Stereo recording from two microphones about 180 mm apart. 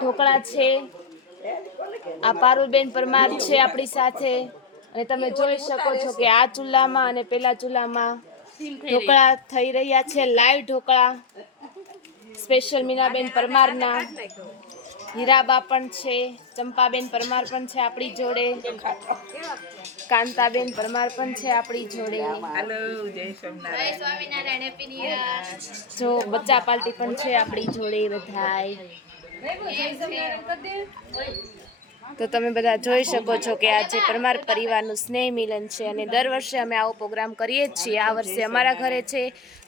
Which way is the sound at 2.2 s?
30° left (ahead or behind).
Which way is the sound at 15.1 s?
25° left (ahead or behind).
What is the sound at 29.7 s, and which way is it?
A woman's voice, 55° right (ahead or behind).